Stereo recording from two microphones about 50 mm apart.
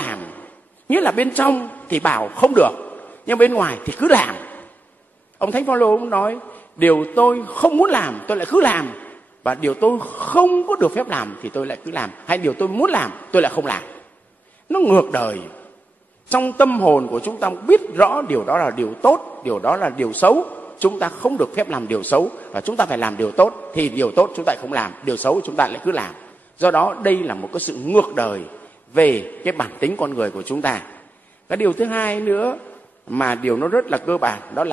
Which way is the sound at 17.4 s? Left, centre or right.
Left.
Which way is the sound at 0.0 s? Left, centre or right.
Left.